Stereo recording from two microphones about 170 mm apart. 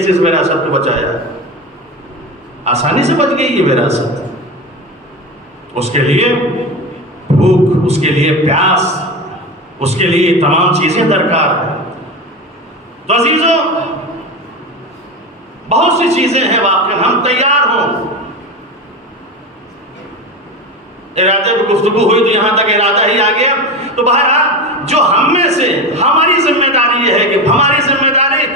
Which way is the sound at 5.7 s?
40° right (ahead or behind).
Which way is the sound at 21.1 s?
40° right (ahead or behind).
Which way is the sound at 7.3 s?
40° right (ahead or behind).